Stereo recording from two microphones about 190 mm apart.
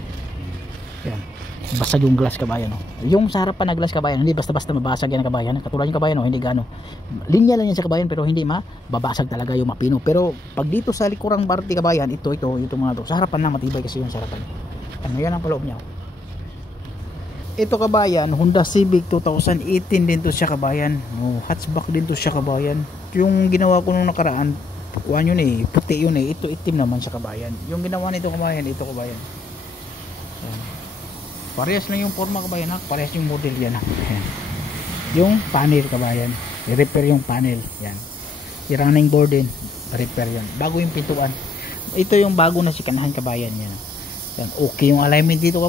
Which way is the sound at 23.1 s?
50° left (ahead or behind).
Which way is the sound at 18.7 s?
40° left (ahead or behind).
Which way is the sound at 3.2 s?
25° left (ahead or behind).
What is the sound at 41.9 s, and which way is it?
Speech, 40° left (ahead or behind).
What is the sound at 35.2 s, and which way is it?
Speech, 35° left (ahead or behind).